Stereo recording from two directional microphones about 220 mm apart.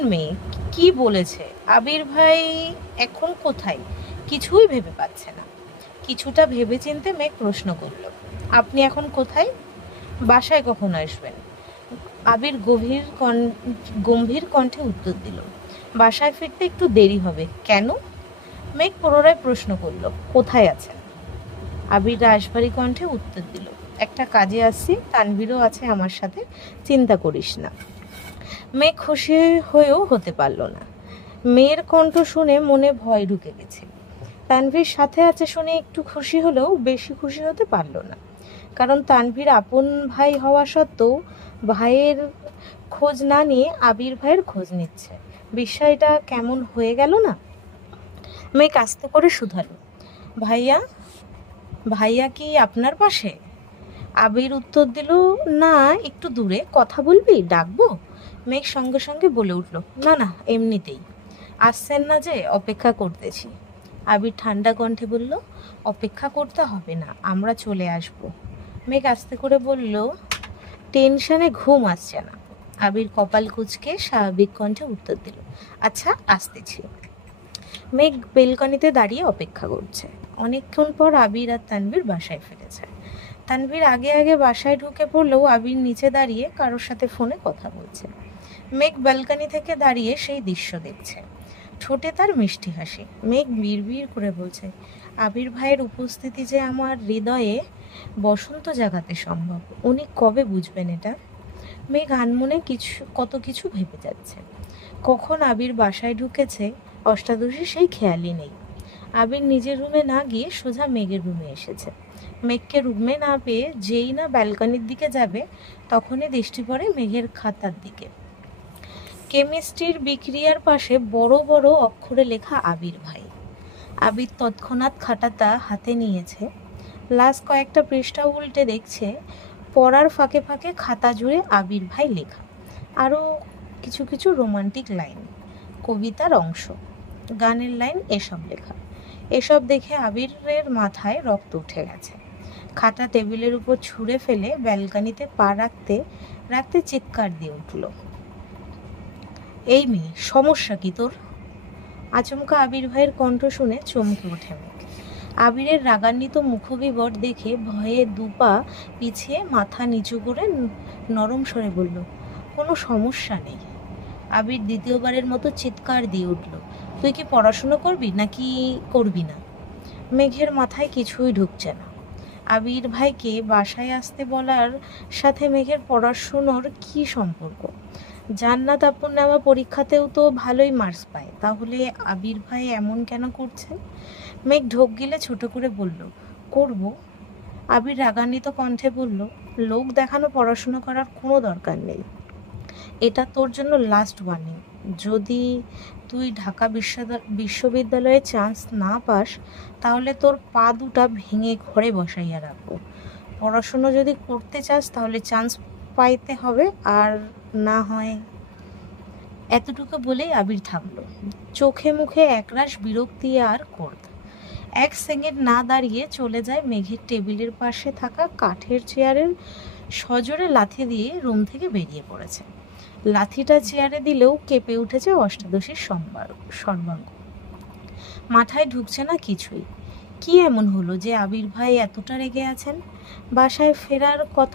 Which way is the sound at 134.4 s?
50° left (ahead or behind).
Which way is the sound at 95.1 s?
45° left (ahead or behind).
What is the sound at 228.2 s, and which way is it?
A woman's voice, 55° left (ahead or behind).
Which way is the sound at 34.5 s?
35° left (ahead or behind).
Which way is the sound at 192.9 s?
55° left (ahead or behind).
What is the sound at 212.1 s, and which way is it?
A woman's voice, 50° left (ahead or behind).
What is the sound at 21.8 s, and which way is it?
A woman's voice, 40° left (ahead or behind).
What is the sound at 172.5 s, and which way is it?
A woman's voice, 50° left (ahead or behind).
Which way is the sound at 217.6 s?
50° left (ahead or behind).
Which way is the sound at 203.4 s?
50° left (ahead or behind).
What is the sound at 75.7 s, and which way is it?
A woman's voice, 45° left (ahead or behind).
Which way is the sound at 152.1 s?
45° left (ahead or behind).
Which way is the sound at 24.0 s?
40° left (ahead or behind).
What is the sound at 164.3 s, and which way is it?
A woman's voice, 50° left (ahead or behind).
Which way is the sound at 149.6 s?
50° left (ahead or behind).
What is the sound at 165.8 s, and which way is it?
A woman's voice, 50° left (ahead or behind).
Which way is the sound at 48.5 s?
45° left (ahead or behind).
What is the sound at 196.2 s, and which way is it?
A woman's voice, 50° left (ahead or behind).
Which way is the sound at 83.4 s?
50° left (ahead or behind).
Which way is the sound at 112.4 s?
50° left (ahead or behind).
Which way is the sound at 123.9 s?
50° left (ahead or behind).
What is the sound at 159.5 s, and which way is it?
A woman's voice, 50° left (ahead or behind).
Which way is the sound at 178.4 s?
50° left (ahead or behind).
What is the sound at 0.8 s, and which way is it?
A woman's voice, 40° left (ahead or behind).